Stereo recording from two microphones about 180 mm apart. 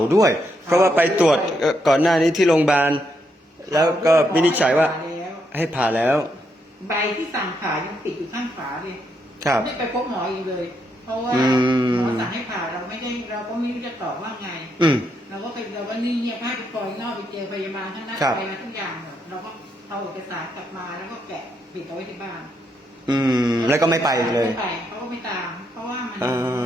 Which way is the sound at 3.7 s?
20° right (ahead or behind).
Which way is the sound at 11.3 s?
20° right (ahead or behind).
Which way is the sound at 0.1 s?
15° right (ahead or behind).